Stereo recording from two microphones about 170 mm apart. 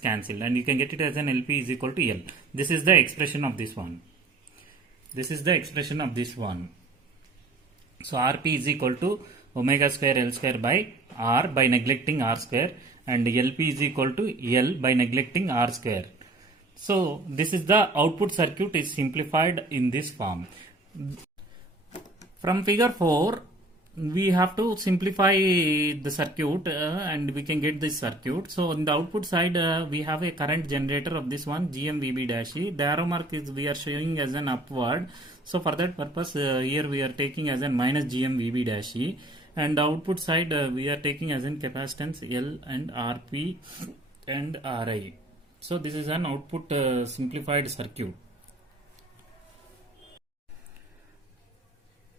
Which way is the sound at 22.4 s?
25° right (ahead or behind).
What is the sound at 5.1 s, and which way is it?
Speech, 25° right (ahead or behind).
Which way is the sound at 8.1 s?
25° right (ahead or behind).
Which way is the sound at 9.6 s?
15° right (ahead or behind).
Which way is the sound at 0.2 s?
20° right (ahead or behind).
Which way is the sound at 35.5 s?
25° right (ahead or behind).